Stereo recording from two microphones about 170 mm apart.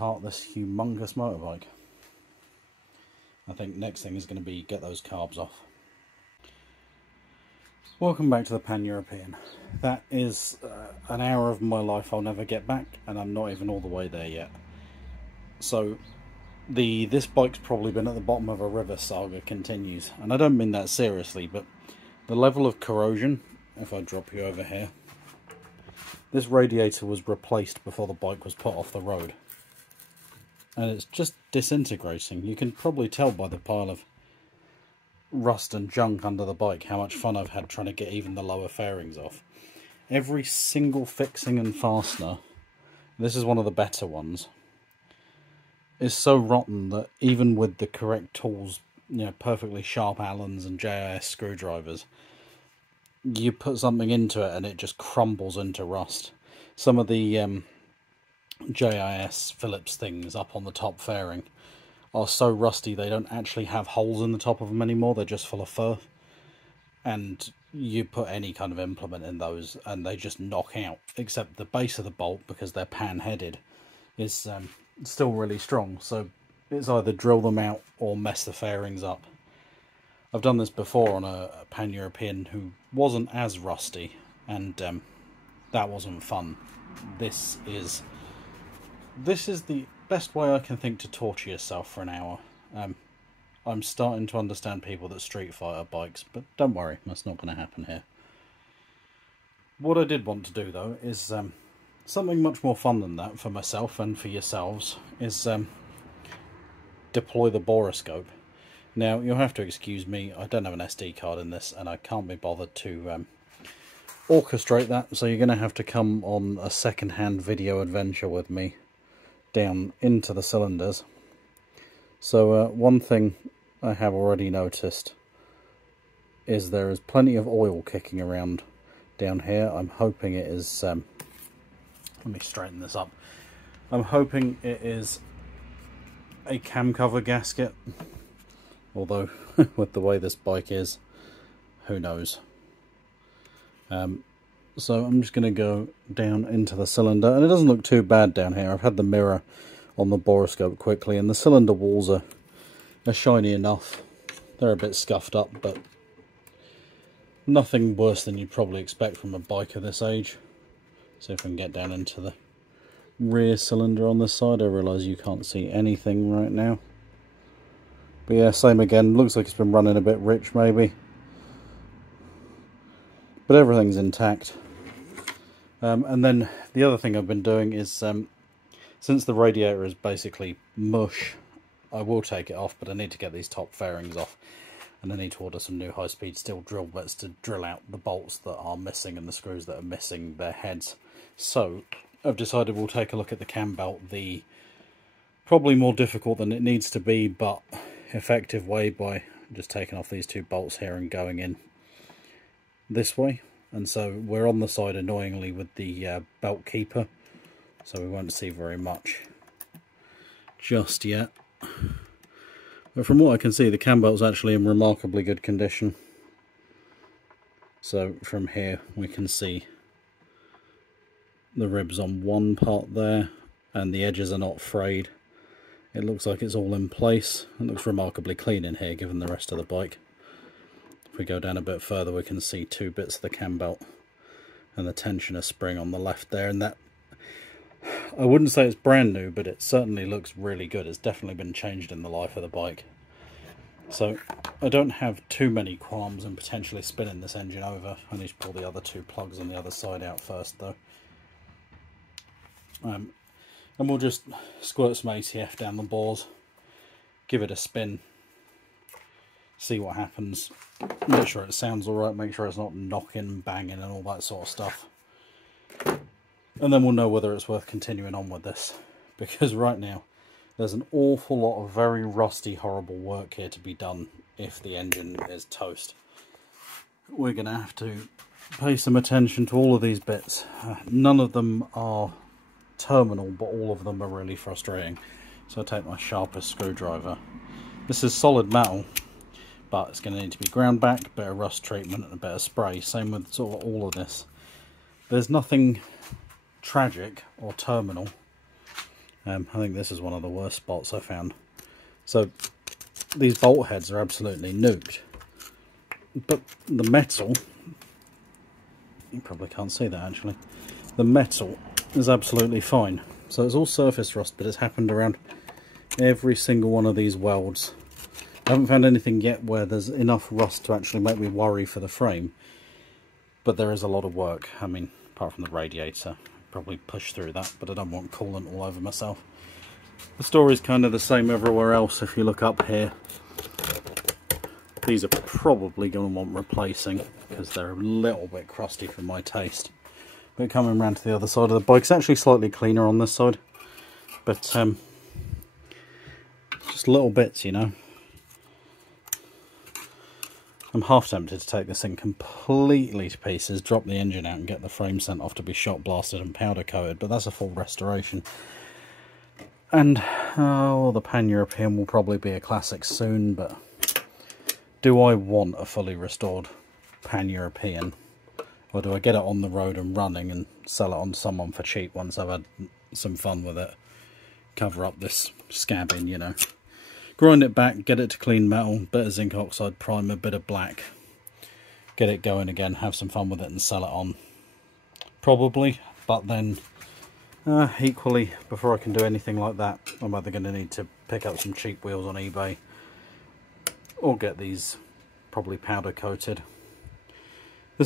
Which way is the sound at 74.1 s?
30° left (ahead or behind).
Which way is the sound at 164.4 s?
45° right (ahead or behind).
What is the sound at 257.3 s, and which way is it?
A man's voice, 5° left (ahead or behind).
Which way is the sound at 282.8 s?
20° left (ahead or behind).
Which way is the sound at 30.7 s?
30° left (ahead or behind).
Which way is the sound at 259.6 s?
10° left (ahead or behind).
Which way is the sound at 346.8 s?
25° left (ahead or behind).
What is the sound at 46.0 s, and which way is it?
Speech, centre (ahead or behind).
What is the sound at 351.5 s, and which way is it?
Speech, 10° left (ahead or behind).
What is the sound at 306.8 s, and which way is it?
Speech, 15° left (ahead or behind).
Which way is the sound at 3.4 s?
40° right (ahead or behind).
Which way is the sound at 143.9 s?
30° right (ahead or behind).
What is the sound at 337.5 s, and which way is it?
Speech, 5° right (ahead or behind).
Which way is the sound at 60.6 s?
Centre (ahead or behind).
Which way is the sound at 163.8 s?
45° right (ahead or behind).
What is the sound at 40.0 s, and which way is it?
Speech, 60° left (ahead or behind).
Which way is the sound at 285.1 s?
10° left (ahead or behind).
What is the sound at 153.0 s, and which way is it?
Speech, 35° right (ahead or behind).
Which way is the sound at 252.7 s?
15° left (ahead or behind).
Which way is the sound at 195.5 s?
10° left (ahead or behind).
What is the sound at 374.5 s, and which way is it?
Speech, 35° left (ahead or behind).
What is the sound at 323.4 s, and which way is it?
Speech, 30° left (ahead or behind).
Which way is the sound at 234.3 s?
20° left (ahead or behind).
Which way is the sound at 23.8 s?
35° left (ahead or behind).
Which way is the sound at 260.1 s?
45° left (ahead or behind).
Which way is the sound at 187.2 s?
15° right (ahead or behind).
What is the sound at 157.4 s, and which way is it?
Speech, 30° right (ahead or behind).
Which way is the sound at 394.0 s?
15° left (ahead or behind).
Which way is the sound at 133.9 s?
10° right (ahead or behind).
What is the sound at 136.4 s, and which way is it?
Speech, 10° right (ahead or behind).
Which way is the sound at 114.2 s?
10° right (ahead or behind).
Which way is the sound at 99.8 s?
10° left (ahead or behind).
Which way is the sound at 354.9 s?
30° left (ahead or behind).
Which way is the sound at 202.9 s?
10° left (ahead or behind).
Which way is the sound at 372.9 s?
55° left (ahead or behind).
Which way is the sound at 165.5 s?
30° right (ahead or behind).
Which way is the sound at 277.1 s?
10° left (ahead or behind).